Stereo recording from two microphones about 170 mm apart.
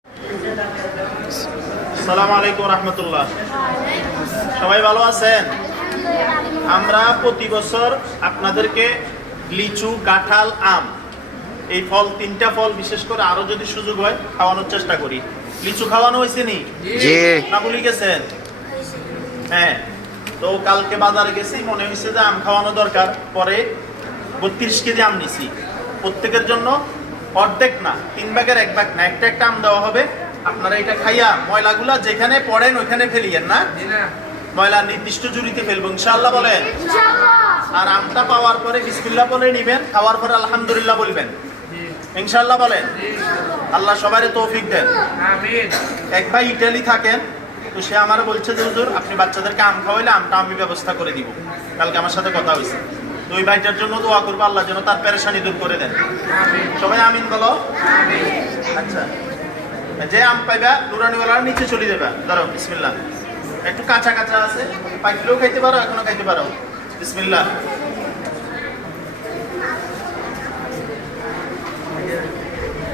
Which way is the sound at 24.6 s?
10° right (ahead or behind).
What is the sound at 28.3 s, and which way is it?
A woman's voice, 10° right (ahead or behind).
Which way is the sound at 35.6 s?
40° right (ahead or behind).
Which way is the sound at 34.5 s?
10° right (ahead or behind).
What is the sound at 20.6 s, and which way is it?
A woman's voice, 10° right (ahead or behind).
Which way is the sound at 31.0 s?
5° right (ahead or behind).